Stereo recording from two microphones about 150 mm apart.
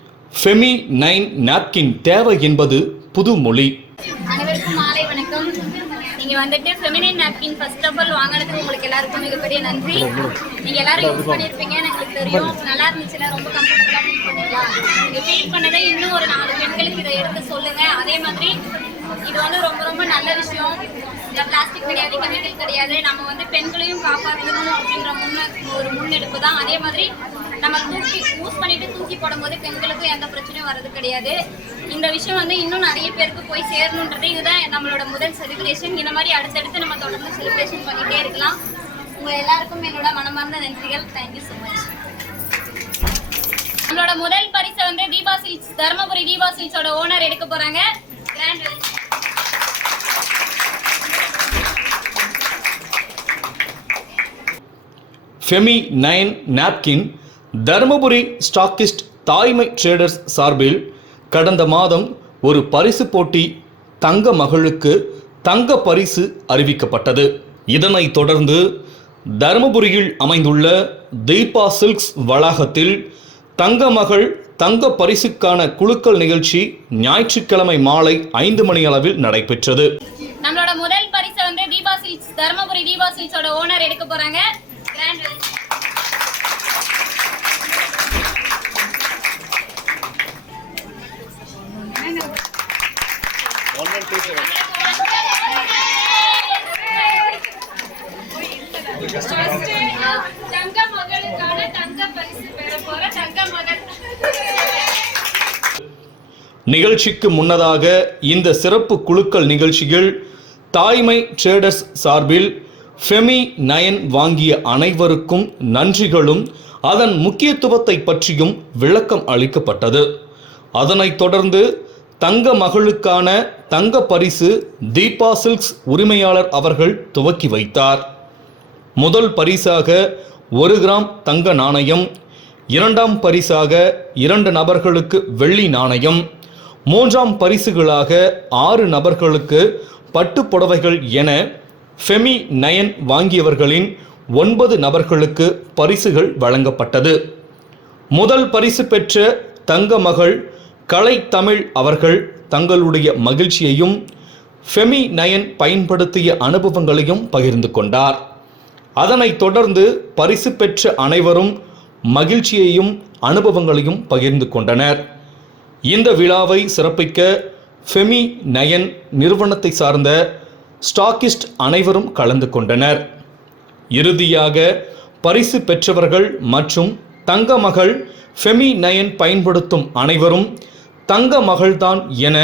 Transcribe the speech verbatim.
Femi nine napkin தேவை என்பது புது மொழி. அனைவருக்கும் மாலை வணக்கம். நீங்க வந்துட்டு feminine napkin first of all வாங்குறதுக்கு உங்களுக்கு எல்லாருக்கும் மிகப்பெரிய நன்றி. நீங்க எல்லாரும் யூஸ் பண்ணிருப்பீங்க, எனக்கு தெரியும். நல்லா இருந்துச்சுன்னா ரொம்ப கம்ஃபர்டபுளா ஃபீல் பண்ணிக்கலாம். நீங்க ஃபீல் பண்ணதை இன்னும் ஒரு நாலு பெண்களுக்கு இதை எடுத்து சொல்லுங்க. அதே மாதிரி இது வந்து ரொம்ப ரொம்ப நல்ல விஷயம். இந்த பிளாஸ்டிக் கிடையாது, கெமிக்கல் கிடையாது. நம்ம வந்து பெண்களையும் காப்பாற்றணும் அப்படின்ற முன்ன ஒரு முன்னெடுப்பு தான். அதே மாதிரி நம்ம தூக்கி யூஸ் பண்ணிட்டு தூக்கி போடும்போது பெண்களுக்கும் எந்த பிரச்சனையும் வர்றது கிடையாது. இந்த விஷயம் வந்து இன்னும் நிறைய பேருக்கு போய் சேரணுன்றது இதுதான் நம்மளோட முதல் செலிப்ரேஷன். இந்த மாதிரி அடுத்தடுத்து நம்ம தொடர்ந்து செலிப்ரேஷன் பண்ணிட்டே இருக்கலாம். உங்க எல்லாருக்கும் என்னோட மனமார்ந்த நன்றிகள். Thank you so much. நம்மளோட முதல் பரிசை வந்து தீபா சில்க்ஸ், தர்மபுரி தீபா சில்க்ஸோட ஓனர் எடுக்க போறாங்க. Grand welcome. Femi nine napkin Dharmapuri stockist தாய்மை ட்ரேடர்ஸ் சார்பில் கடந்த மாதம் ஒரு பரிசு போட்டி தங்க மகளுக்கு தங்க பரிசு அறிவிக்கப்பட்டது. இதனைத் தொடர்ந்து தர்மபுரியில் அமைந்துள்ள தீபா சில்க்ஸ் வளாகத்தில் தங்க மகள் தங்க பரிசுக்கான குலுக்கல் நிகழ்ச்சி ஞாயிற்றுக்கிழமை மாலை ஐந்து மணி அளவில் நடைபெற்றது. நம்மளோட முதல் பரிசை வந்து தீபா சில்க்ஸ், தர்மபுரி தீபா சில்க்ஸோட ஓனர் எடுக்க போறாங்க. Grand welcome. நிகழ்ச்சிக்கு முன்னதாக இந்த சிறப்பு குலுக்கல் நிகழ்ச்சியில் தாய்மை ட்ரேடர்ஸ் சார்பில் ஃபெமி நயன் வாங்கிய அனைவருக்கும் நன்றிகளும் அதன் முக்கியத்துவத்தை பற்றியும் விளக்கம் அளிக்கப்பட்டது. அதனைத் தொடர்ந்து தங்க மகளுக்கான தங்க பரிசு தீபா சில்க்ஸ் உரிமையாளர் அவர்கள் துவக்கி வைத்தார். முதல் பரிசாக ஒரு கிராம் தங்க நாணயம், இரண்டாம் பரிசாக இரண்டு நபர்களுக்கு வெள்ளி நாணயம், மூன்றாம் பரிசுகளாக ஆறு நபர்களுக்கு பட்டு புடவைகள் என ஃபெமி நயன் வாங்கியவர்களின் ஒன்பது நபர்களுக்கு பரிசுகள் வழங்கப்பட்டது. முதல் பரிசு பெற்ற தங்க மகள் கலை தமிழ் அவர்கள் தங்களுடைய மகிழ்ச்சியையும் ஃபெமி நயன் பயன்படுத்திய அனுபவங்களையும் பகிர்ந்து கொண்டார். அதனைத் தொடர்ந்து பரிசு பெற்ற அனைவரும் மகிழ்ச்சியையும் அனுபவங்களையும் பகிர்ந்து கொண்டனர். இந்த விழாவை சிறப்பிக்க ஃபெமி நயன் நிறுவனத்தை சார்ந்த ஸ்டாக்கிஸ்ட் அனைவரும் கலந்து கொண்டனர். இறுதியாக பரிசு பெற்றவர்கள் மற்றும் தங்க மகள் ஃபெமி நயன் பயன்படுத்தும் அனைவரும் தங்க மகள்தான் என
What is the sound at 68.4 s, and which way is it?
A man's voice, 50° right (ahead or behind).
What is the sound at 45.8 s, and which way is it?
A woman's voice, 5° left (ahead or behind).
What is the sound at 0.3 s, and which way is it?
Speech, 40° right (ahead or behind).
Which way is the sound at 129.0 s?
30° right (ahead or behind).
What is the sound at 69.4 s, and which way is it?
Speech, 35° right (ahead or behind).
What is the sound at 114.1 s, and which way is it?
Speech, 35° right (ahead or behind).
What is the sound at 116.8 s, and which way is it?
Speech, 40° right (ahead or behind).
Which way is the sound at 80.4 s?
5° left (ahead or behind).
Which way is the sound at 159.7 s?
30° right (ahead or behind).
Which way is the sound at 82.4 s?
5° left (ahead or behind).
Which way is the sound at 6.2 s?
10° left (ahead or behind).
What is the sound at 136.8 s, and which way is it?
Speech, 30° right (ahead or behind).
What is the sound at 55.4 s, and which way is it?
Speech, 35° right (ahead or behind).